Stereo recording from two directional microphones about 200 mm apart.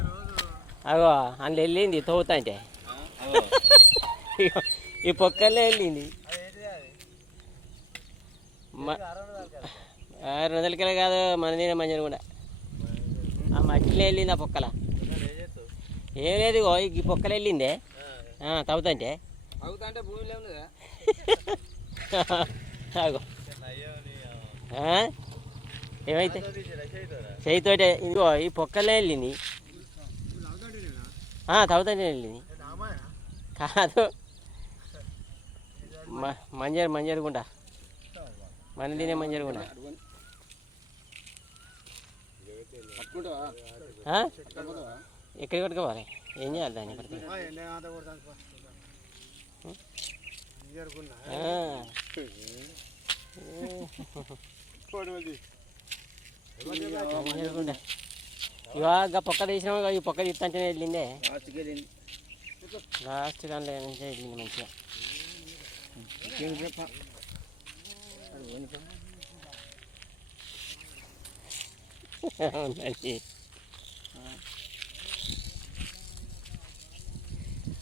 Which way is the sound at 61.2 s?
35° right (ahead or behind).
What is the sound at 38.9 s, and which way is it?
Speech, 5° right (ahead or behind).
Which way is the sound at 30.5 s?
20° right (ahead or behind).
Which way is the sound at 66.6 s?
50° right (ahead or behind).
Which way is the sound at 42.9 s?
35° right (ahead or behind).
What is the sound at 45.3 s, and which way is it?
Speech, 5° right (ahead or behind).